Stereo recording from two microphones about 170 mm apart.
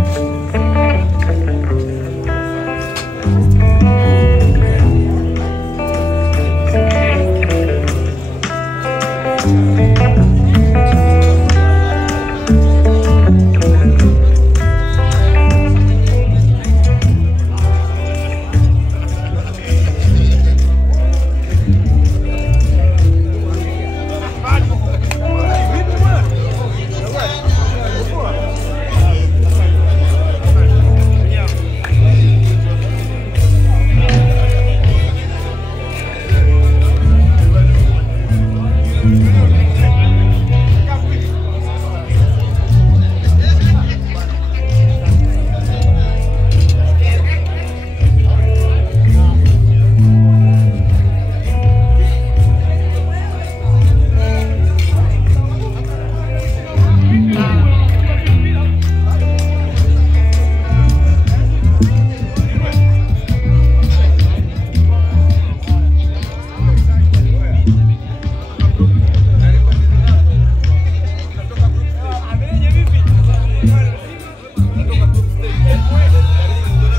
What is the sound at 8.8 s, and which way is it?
Music, 10° right (ahead or behind).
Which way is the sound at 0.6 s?
5° left (ahead or behind).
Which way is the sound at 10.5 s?
10° right (ahead or behind).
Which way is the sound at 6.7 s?
5° left (ahead or behind).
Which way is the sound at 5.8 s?
20° left (ahead or behind).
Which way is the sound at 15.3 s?
Centre (ahead or behind).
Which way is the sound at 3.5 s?
20° left (ahead or behind).